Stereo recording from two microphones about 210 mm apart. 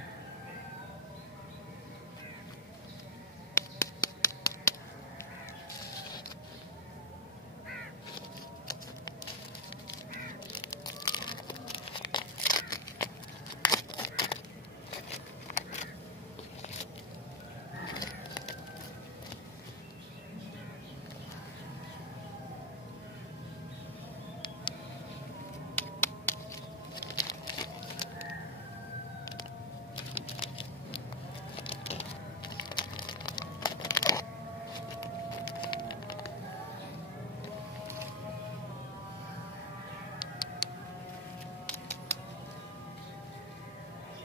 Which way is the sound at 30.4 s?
25° left (ahead or behind).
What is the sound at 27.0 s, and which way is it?
Patter, 15° left (ahead or behind).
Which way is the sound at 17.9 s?
20° left (ahead or behind).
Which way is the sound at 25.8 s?
10° left (ahead or behind).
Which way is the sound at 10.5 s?
20° left (ahead or behind).